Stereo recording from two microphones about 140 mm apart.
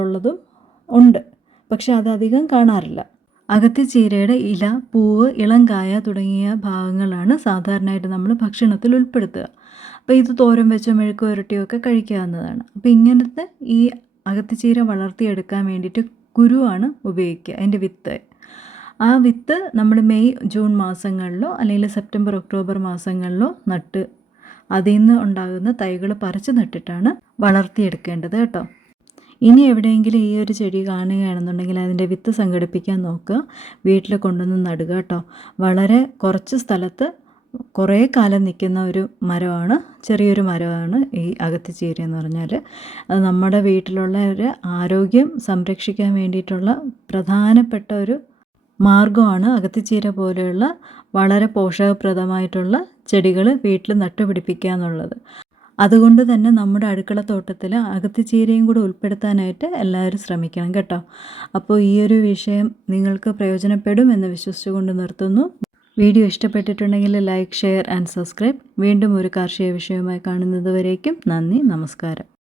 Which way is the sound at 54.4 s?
50° left (ahead or behind).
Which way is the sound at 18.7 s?
55° left (ahead or behind).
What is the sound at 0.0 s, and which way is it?
A woman's voice, 45° left (ahead or behind).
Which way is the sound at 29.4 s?
50° left (ahead or behind).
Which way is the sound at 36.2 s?
50° left (ahead or behind).